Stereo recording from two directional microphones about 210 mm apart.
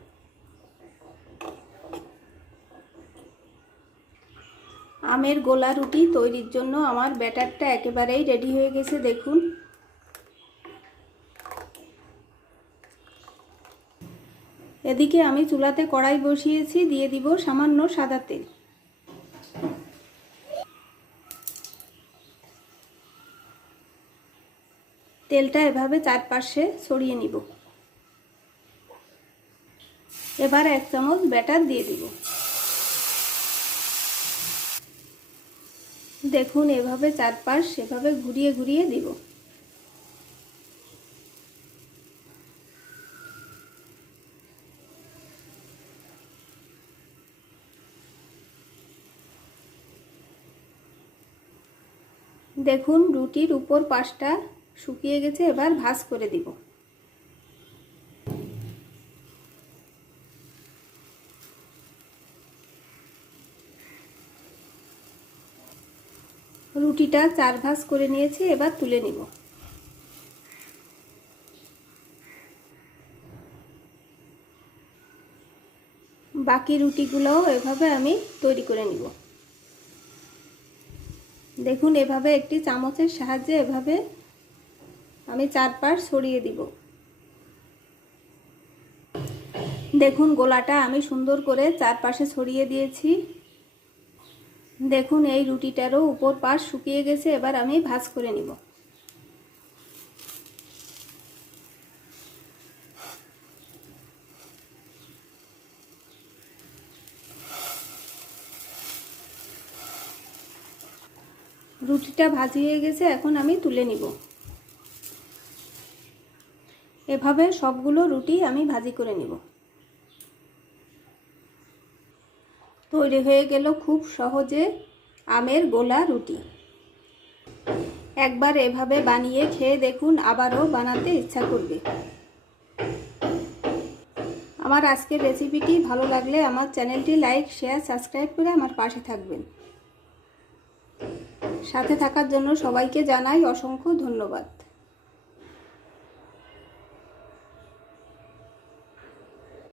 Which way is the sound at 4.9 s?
20° left (ahead or behind).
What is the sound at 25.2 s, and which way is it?
Speech, 25° left (ahead or behind).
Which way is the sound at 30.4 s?
30° left (ahead or behind).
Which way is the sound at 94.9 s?
25° left (ahead or behind).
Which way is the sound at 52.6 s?
25° left (ahead or behind).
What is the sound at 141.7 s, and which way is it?
A woman's voice, 25° left (ahead or behind).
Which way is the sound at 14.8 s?
25° left (ahead or behind).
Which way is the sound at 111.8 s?
30° left (ahead or behind).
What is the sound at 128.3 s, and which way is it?
A woman's voice, 25° left (ahead or behind).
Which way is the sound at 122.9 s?
25° left (ahead or behind).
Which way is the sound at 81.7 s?
30° left (ahead or behind).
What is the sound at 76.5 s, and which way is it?
Speech, 30° left (ahead or behind).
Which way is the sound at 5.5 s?
25° left (ahead or behind).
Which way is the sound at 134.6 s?
25° left (ahead or behind).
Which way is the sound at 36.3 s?
30° left (ahead or behind).